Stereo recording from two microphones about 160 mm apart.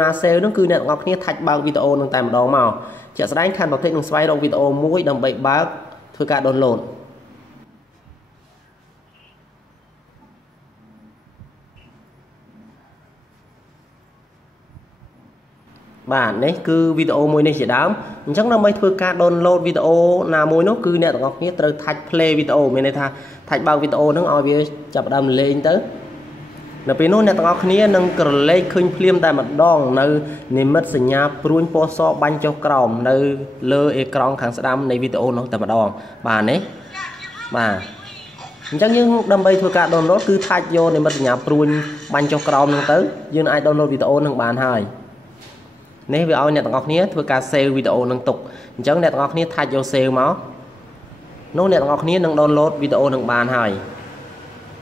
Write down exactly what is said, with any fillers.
sale nó cứ nhận ngọc kia thạch bao video nâng tại một đó màu chợ sẽ đánh thành một thích nâng xoay đầu video mũi đồng bậy bác thôi cả đồn lộn bản đấy cứ video môi này chỉ đám chắc là mấy thôi cả download video nào môi nó cứ nhận ngọc kia từ thạch play video mình này tha thạch bao video nó ngồi về chập đầm lên tới nó bị nó nhận ngọc kia nâng cờ lấy khơi phim tại mặt đòn nơi niềm mất sinh nhà pruin po so banh cho còng nơi lơ ecran kháng đam này video nó tại mặt đòn bà đấy bà chắc như đâm bay thôi cả download cứ thạch vô niềm mất sinh nhà pruin banh cho còng tới nhưng ai download video nâng bàn hai nếu video nhận ngọc kia thôi cả sale video nâng tục chắc nhận ngọc kia thạch vô sale máu nó nhận ngọc kia nâng download video nâng bàn hai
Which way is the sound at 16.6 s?
5° left (ahead or behind).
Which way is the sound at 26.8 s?
15° left (ahead or behind).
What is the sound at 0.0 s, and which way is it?
Speech, 15° left (ahead or behind).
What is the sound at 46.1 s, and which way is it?
Speech, 5° left (ahead or behind).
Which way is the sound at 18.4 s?
10° left (ahead or behind).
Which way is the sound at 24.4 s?
25° left (ahead or behind).